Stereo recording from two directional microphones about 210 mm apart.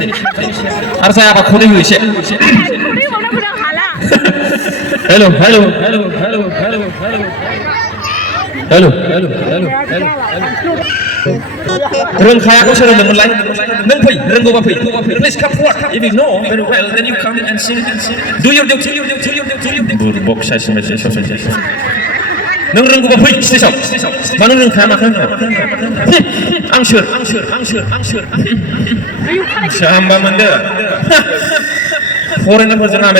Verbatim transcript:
Harusnya apa kode gue sih? Kode mana udah kalah. Halo, halo, halo, halo, halo, halo. Halo, halo, halo, halo. Rung kaya aku sudah mulai. Neng pui, rung gua pui. Please come forward. If you know very well, then you come and sing. Do your duty, your duty, your duty, your duty. Box size macam macam. Neng rung gua pui, stay stop. Mana rung kaya makan? Angsur, angsur, angsur, angsur. Sahamba manda. Foreigner version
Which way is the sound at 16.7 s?
45° left (ahead or behind).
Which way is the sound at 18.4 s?
50° left (ahead or behind).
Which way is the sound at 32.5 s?
40° left (ahead or behind).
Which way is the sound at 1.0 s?
30° left (ahead or behind).